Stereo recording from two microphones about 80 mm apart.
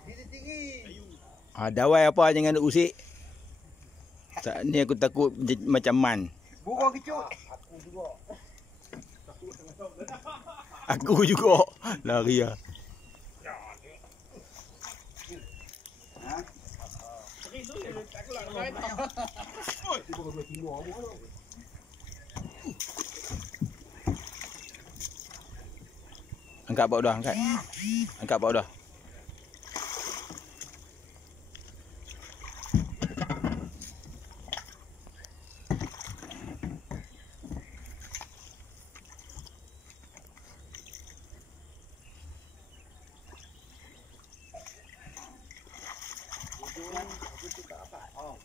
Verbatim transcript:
Ha, dawai apa jangan nak usik. Tak, ni aku takut macam man. Burung kecut. Aku juga. Aku juga. Lari ah. Ha? Seri tu tak kelak lari tau. Oi, tiba dua timur apa. Angkat bawa dah, angkat. Angkat bawa dah.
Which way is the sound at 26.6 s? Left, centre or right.
Centre.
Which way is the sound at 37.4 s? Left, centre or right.
Left.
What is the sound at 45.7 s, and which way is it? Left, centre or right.
Splash, left.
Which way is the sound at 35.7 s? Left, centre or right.
Left.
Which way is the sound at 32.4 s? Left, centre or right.
Left.